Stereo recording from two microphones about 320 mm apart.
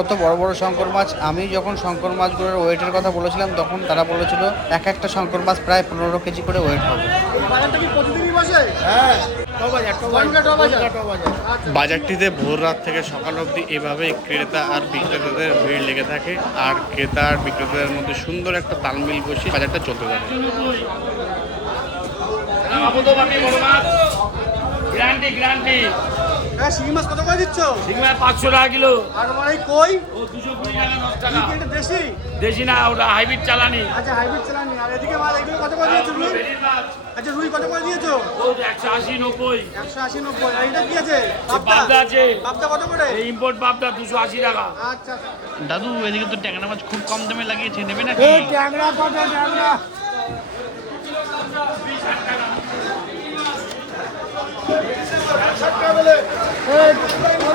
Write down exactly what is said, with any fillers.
কত বড় বড় শঙ্কর মাছ। আমি যখন শঙ্কর মাছগুলোর ওয়েটের কথা বলেছিলাম তখন তারা বলেছিল এক একটা শঙ্কর মাছ প্রায় পনেরো কেজি করে ওয়েট হবে। বাজারটিতে ভোর রাত থেকে সকাল অবধি এভাবেই ক্রেতা আর বিক্রেতাদের ভিড় লেগে থাকে, আর ক্রেতা আর বিক্রেতাদের মধ্যে সুন্দর একটা তালমিল বসে বাজারটা চলতে থাকে। শিঙি মাছ কত করে দিচ্ছ? শিঙি মাছ পাঁচশো টাকা কিলো। আর মানে কই ও দুশো কুড়ি টাকা দশ টাকা। এটা দেশি? দেশি না, ওটা হাইব্রিড চালানি। আচ্ছা হাইব্রিড চালানি। আর এদিকে মাছ এগুলো কত করে দিয়েছো রুই? আচ্ছা রুই কত করে দিয়েছো? ও একশো আশি নব্বই। একশো আশি নব্বই। আর এটা কি আছে? পাবদা আছে। পাবদা কত করে? এই ইম্পোর্ট পাবদা দুশো আশি টাকা। আচ্ছা দাদু এদিকে তো ট্যাংরা মাছ খুব কম দামে লাগিয়েছে, নেবে নাকি? এই ট্যাংরা কত? ট্যাংরা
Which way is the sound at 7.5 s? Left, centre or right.
Centre.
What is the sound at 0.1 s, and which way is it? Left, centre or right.
A man's voice, centre.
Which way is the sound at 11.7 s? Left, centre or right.
Centre.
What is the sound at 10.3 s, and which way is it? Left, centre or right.
Speech, centre.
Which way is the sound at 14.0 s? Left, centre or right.
Centre.